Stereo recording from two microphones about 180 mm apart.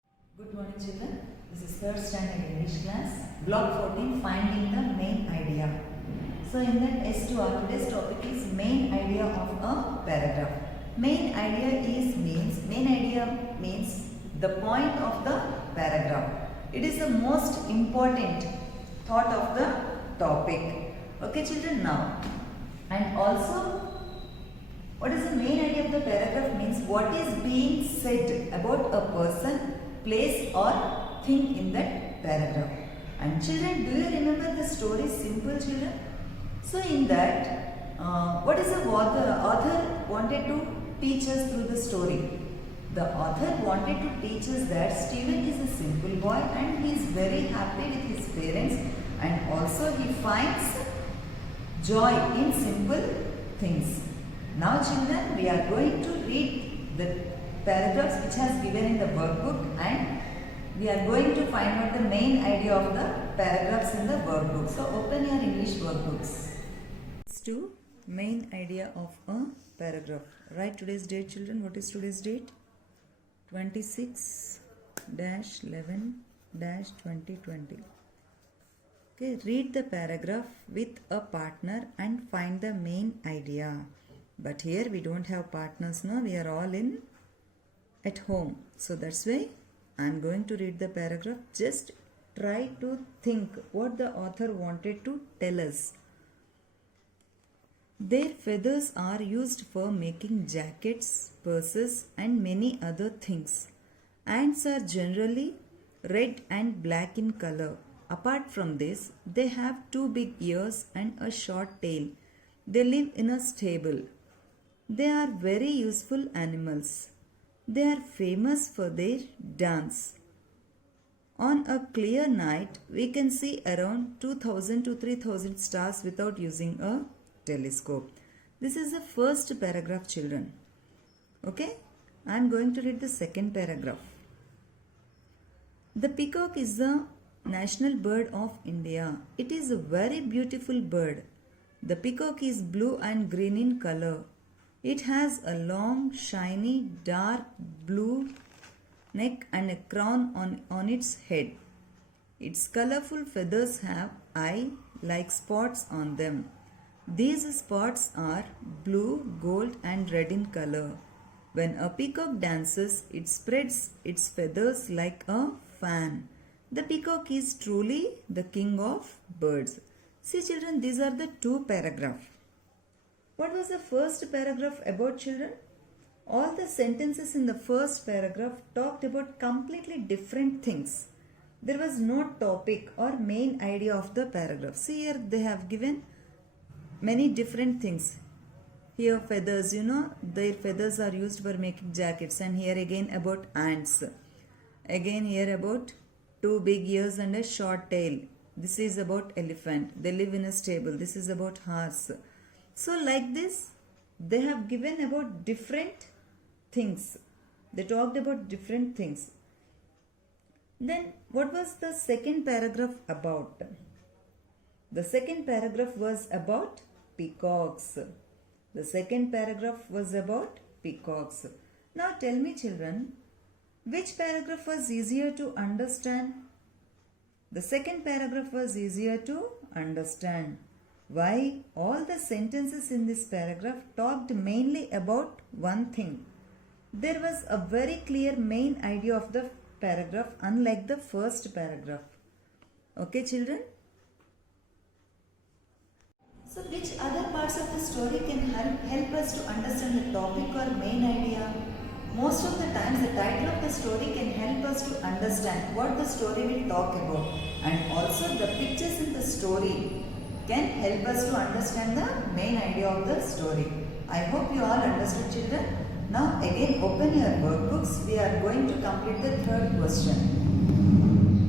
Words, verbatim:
Good morning children. This is third standard English class. Block fourteen, finding the main idea. So in that S two R, today's topic is main idea of a paragraph. Main idea is means, main idea means the point of the paragraph. It is the most important thought of the topic. Okay children, now. And also, what is the main idea of the paragraph means what is being said about a person, place or thing in that paragraph. And children, do you remember the story Simple Children? So in that, uh, what is the author, author wanted to teach us through the story? The author wanted to teach us that Stephen is a simple boy and he is very happy with his parents, and also he finds joy in simple things. Now children, we are going to read the paragraphs which has given in the workbook, and we are going to find out the main idea of the paragraphs in the workbook. So open your English workbooks. To main idea of a paragraph. Write today's date children. What is today's date? twenty-six eleven twenty twenty. Okay, read the paragraph with a partner and find the main idea. But here we don't have partners, no, we are all in at home. So that's why I am going to read the paragraph. Just try to think what the author wanted to tell us. Their feathers are used for making jackets, purses and many other things. Ants are generally red and black in color. Apart from this, they have two big ears and a short tail. They live in a stable. They are very useful animals. They are famous for their dance. On a clear night, we can see around two thousand to three thousand stars without using a telescope. This is the first paragraph children. Okay, I am going to read the second paragraph. The peacock is the national bird of India. It is a very beautiful bird. The peacock is blue and green in color. It has a long, shiny, dark blue neck and a crown on, on its head. Its colorful feathers have eye-like spots on them. These spots are blue, gold and red in color. When a peacock dances, it spreads its feathers like a fan. The peacock is truly the king of birds. See children, these are the two paragraphs. What was the first paragraph about children? All the sentences in the first paragraph talked about completely different things. There was no topic or main idea of the paragraph. See here they have given many different things. Here feathers, you know, their feathers are used for making jackets, and here again about ants. Again here about two big ears and a short tail. This is about elephant. They live in a stable. This is about horse. So like this, they have given about different things. They talked about different things. Then what was the second paragraph about? The second paragraph was about peacocks. The second paragraph was about peacocks. Now tell me children, which paragraph was easier to understand? The second paragraph was easier to understand. Why? All the sentences in this paragraph talked mainly about one thing. There was a very clear main idea of the paragraph, unlike the first paragraph. Okay children? So which other parts of the story can help, help us to understand the topic or main idea? Most of the times the title of the story can help us to understand what the story will talk about, and also the pictures in the story can help us to understand the main idea of the story. I hope you all understood children. Now again open your workbooks. We are going to complete the third question.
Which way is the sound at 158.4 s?
55° right (ahead or behind).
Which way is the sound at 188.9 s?
60° right (ahead or behind).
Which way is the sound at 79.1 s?
55° right (ahead or behind).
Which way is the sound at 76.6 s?
75° right (ahead or behind).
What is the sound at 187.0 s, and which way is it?
Speech, 60° right (ahead or behind).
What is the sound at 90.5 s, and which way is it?
A woman's voice, 60° right (ahead or behind).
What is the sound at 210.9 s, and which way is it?
A woman's voice, 60° right (ahead or behind).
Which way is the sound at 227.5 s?
60° right (ahead or behind).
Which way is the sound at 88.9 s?
60° right (ahead or behind).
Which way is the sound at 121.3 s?
55° right (ahead or behind).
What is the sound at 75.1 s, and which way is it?
Speech, 70° right (ahead or behind).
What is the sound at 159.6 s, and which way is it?
A woman's voice, 55° right (ahead or behind).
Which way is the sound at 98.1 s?
55° right (ahead or behind).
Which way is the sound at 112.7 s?
55° right (ahead or behind).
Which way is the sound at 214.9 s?
60° right (ahead or behind).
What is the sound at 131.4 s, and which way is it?
Speech, 60° right (ahead or behind).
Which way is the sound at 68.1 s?
60° right (ahead or behind).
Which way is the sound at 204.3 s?
60° right (ahead or behind).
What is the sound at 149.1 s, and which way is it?
Speech, 50° right (ahead or behind).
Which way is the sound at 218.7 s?
60° right (ahead or behind).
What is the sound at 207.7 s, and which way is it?
A woman's voice, 60° right (ahead or behind).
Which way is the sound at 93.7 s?
65° right (ahead or behind).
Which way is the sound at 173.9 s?
60° right (ahead or behind).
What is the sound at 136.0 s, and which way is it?
Speech, 55° right (ahead or behind).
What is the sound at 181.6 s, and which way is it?
Speech, 65° right (ahead or behind).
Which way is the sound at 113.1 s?
55° right (ahead or behind).